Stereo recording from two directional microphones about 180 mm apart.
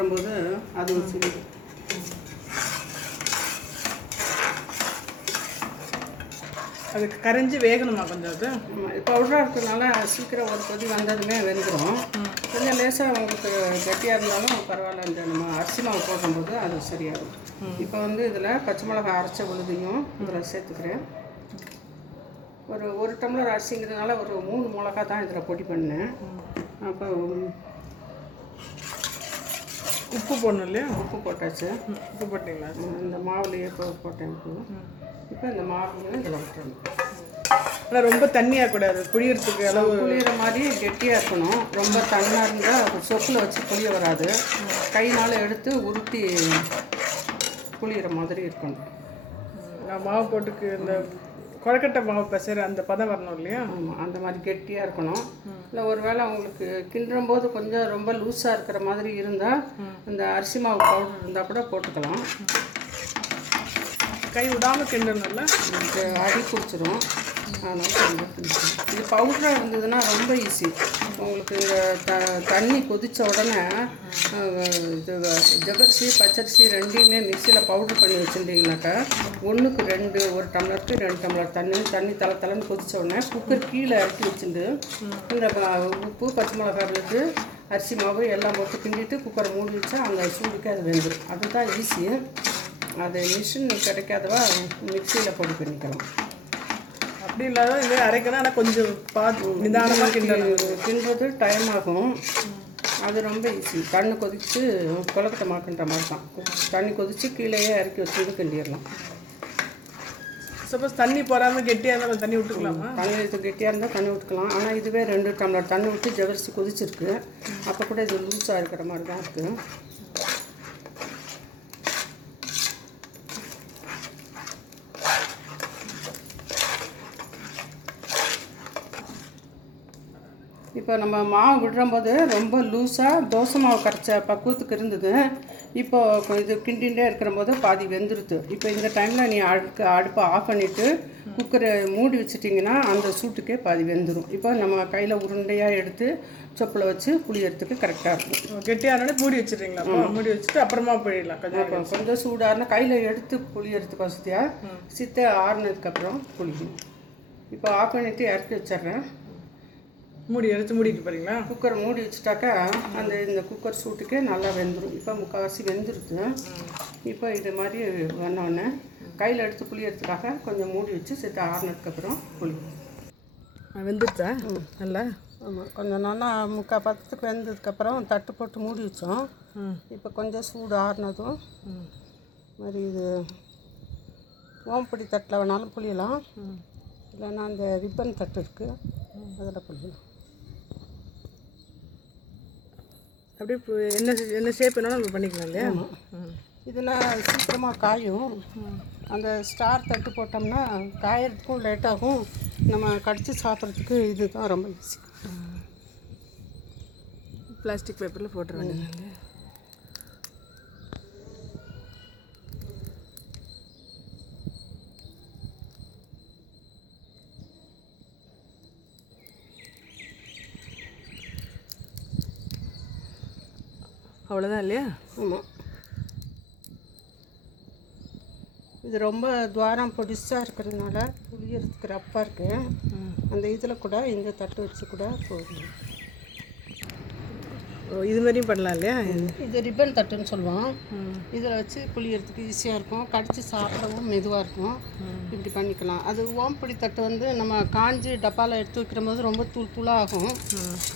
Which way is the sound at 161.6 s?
55° right (ahead or behind).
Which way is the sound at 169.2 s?
50° right (ahead or behind).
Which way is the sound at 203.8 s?
30° left (ahead or behind).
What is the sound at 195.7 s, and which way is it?
Speech, 30° left (ahead or behind).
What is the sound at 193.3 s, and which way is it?
Speech, 5° left (ahead or behind).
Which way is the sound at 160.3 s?
Centre (ahead or behind).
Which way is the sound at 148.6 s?
Centre (ahead or behind).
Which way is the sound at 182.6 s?
30° left (ahead or behind).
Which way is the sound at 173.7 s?
Centre (ahead or behind).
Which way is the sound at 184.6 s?
30° left (ahead or behind).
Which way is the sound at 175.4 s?
25° left (ahead or behind).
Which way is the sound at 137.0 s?
50° right (ahead or behind).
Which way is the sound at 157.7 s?
55° right (ahead or behind).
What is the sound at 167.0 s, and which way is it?
Speech, 55° right (ahead or behind).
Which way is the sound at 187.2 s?
35° left (ahead or behind).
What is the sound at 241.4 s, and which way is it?
Speech, 40° left (ahead or behind).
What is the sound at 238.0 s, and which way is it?
Speech, centre (ahead or behind).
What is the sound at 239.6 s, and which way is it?
Speech, 40° left (ahead or behind).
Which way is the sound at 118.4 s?
55° right (ahead or behind).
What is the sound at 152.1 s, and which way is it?
Speech, 55° right (ahead or behind).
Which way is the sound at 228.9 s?
40° left (ahead or behind).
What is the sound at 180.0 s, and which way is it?
Speech, 25° left (ahead or behind).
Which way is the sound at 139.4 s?
50° right (ahead or behind).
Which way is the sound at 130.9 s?
55° right (ahead or behind).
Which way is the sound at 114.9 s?
55° right (ahead or behind).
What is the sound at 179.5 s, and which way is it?
A man's voice, centre (ahead or behind).